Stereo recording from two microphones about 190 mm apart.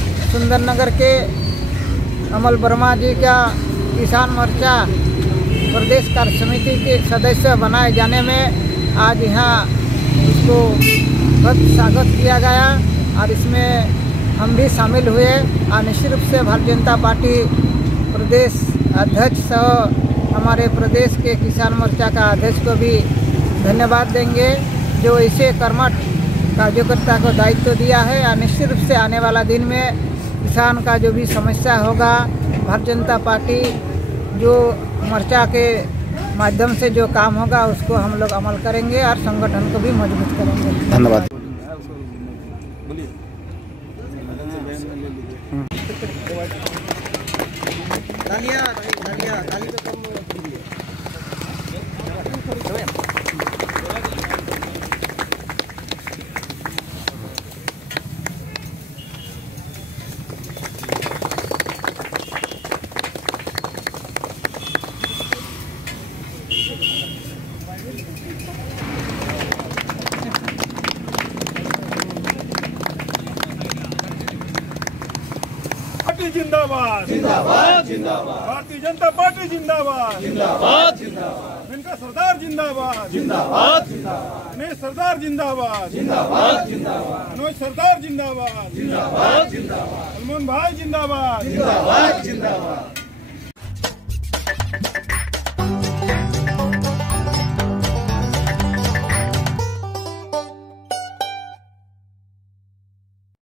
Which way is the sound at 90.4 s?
25° right (ahead or behind).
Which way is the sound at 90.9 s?
10° right (ahead or behind).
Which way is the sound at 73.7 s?
55° right (ahead or behind).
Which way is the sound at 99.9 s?
20° left (ahead or behind).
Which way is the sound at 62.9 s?
60° right (ahead or behind).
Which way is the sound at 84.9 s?
Centre (ahead or behind).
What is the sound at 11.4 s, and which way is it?
Speech, 10° right (ahead or behind).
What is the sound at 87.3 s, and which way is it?
Speech, 30° right (ahead or behind).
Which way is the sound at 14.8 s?
10° right (ahead or behind).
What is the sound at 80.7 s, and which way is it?
Speech, 30° left (ahead or behind).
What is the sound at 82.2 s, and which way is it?
A man's voice, 15° right (ahead or behind).